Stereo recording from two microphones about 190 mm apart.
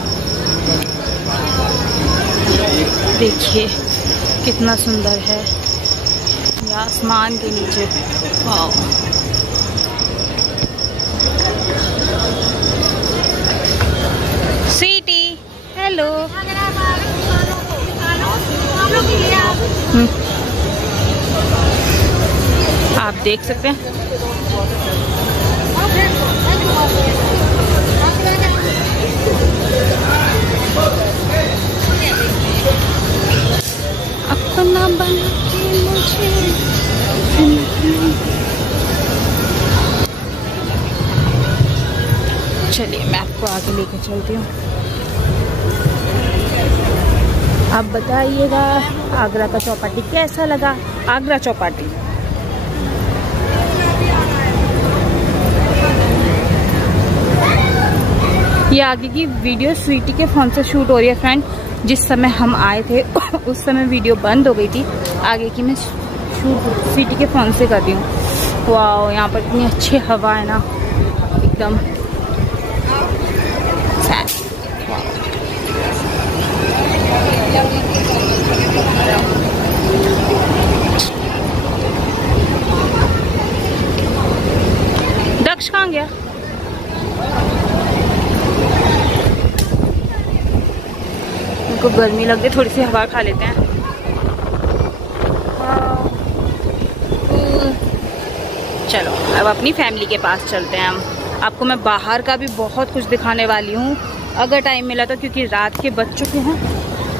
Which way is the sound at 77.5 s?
50° left (ahead or behind).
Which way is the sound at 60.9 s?
Centre (ahead or behind).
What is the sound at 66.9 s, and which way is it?
Speech, 10° right (ahead or behind).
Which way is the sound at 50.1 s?
15° right (ahead or behind).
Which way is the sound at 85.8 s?
Centre (ahead or behind).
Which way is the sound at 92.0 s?
10° left (ahead or behind).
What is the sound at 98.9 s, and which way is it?
Speech, centre (ahead or behind).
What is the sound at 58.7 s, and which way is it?
A woman's voice, 5° right (ahead or behind).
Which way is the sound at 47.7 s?
20° right (ahead or behind).